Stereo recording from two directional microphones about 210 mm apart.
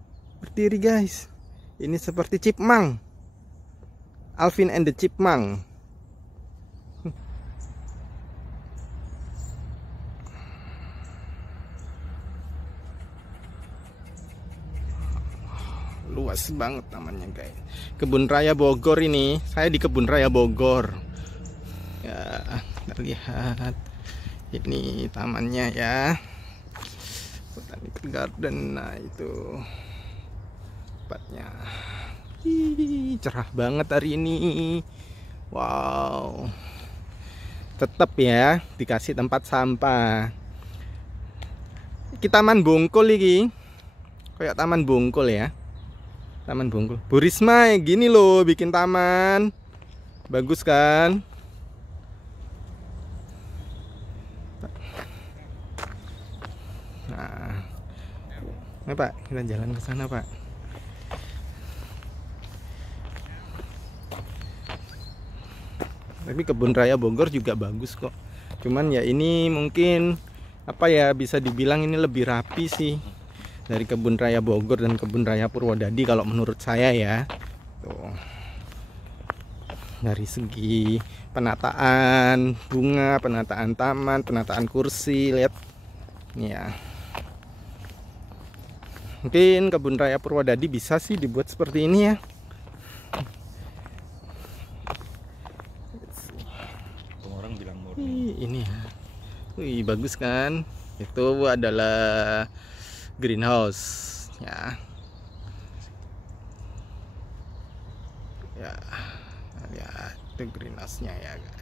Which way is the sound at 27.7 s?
Centre (ahead or behind).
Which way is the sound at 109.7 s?
Centre (ahead or behind).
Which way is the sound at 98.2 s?
Centre (ahead or behind).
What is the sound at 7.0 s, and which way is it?
Speech, centre (ahead or behind).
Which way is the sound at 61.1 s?
Centre (ahead or behind).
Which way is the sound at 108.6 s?
Centre (ahead or behind).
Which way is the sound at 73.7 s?
Centre (ahead or behind).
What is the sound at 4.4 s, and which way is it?
Speech, centre (ahead or behind).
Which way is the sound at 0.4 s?
Centre (ahead or behind).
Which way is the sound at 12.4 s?
Centre (ahead or behind).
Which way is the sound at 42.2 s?
Centre (ahead or behind).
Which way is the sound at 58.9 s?
5° right (ahead or behind).